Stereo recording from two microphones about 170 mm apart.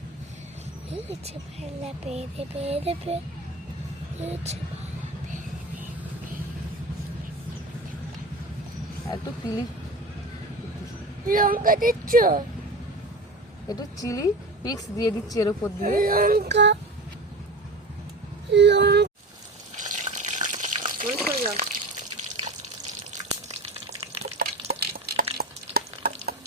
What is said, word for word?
YouTuber'la beri beri beri YouTuber'la beri beri একটু chilli লঙ্কা দিচ্ছ একটু চিলি মিক্স দিয়ে দিচ্ছি এর উপর দিয়ে লঙ্কা লঙ্কা ওই করে যাও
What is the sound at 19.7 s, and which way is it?
Water, 45° right (ahead or behind).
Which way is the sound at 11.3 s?
55° right (ahead or behind).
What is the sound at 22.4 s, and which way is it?
Water, 45° right (ahead or behind).